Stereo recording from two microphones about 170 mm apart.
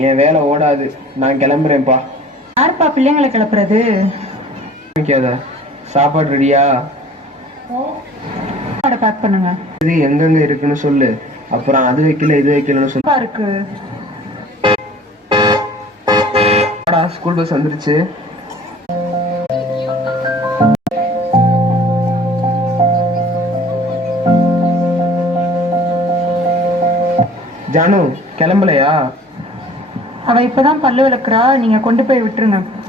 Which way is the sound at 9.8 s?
50° right (ahead or behind).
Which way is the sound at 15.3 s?
25° right (ahead or behind).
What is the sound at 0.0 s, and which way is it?
A man's voice, 40° right (ahead or behind).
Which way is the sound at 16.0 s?
25° right (ahead or behind).